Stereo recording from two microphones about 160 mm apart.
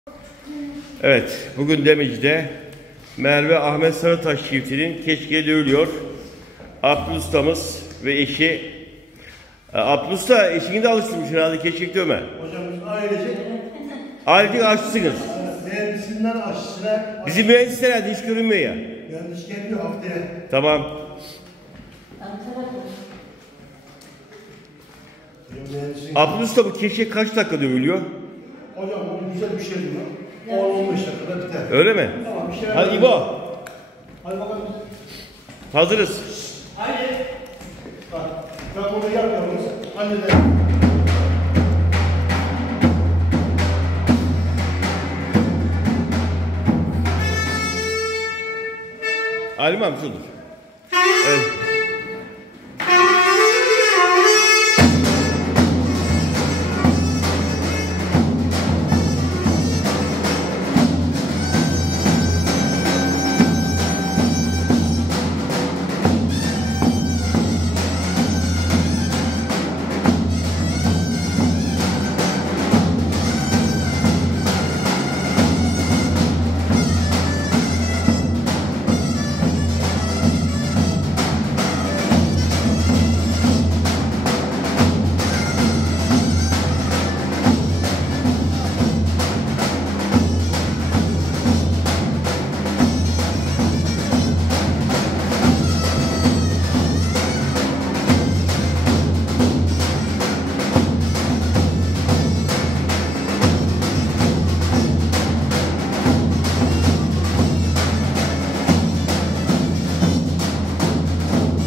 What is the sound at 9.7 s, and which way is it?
A man's voice, 15° right (ahead or behind).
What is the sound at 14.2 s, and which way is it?
A man's voice, 15° right (ahead or behind).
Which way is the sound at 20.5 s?
15° right (ahead or behind).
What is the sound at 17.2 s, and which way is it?
A man's voice, 20° right (ahead or behind).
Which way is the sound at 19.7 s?
Centre (ahead or behind).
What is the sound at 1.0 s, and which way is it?
A man's voice, 20° right (ahead or behind).